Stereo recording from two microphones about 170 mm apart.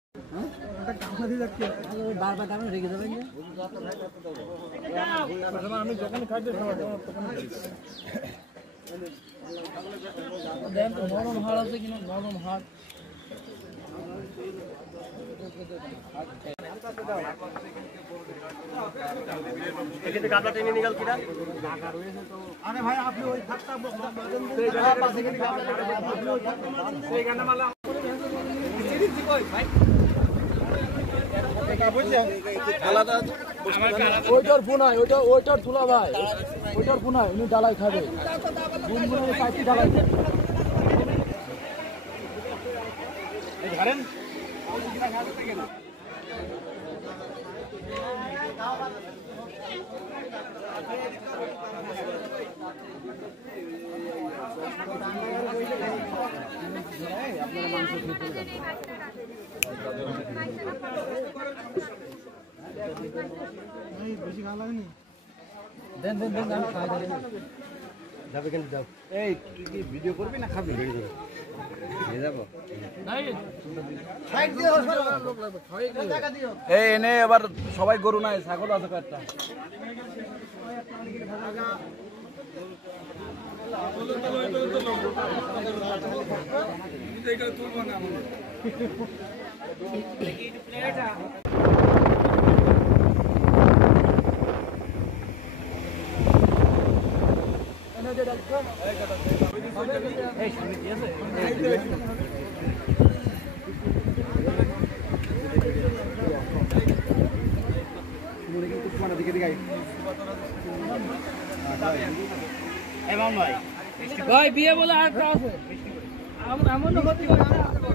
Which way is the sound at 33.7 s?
70° right (ahead or behind).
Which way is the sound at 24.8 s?
35° left (ahead or behind).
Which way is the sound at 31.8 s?
65° right (ahead or behind).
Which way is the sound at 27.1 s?
30° right (ahead or behind).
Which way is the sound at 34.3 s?
35° left (ahead or behind).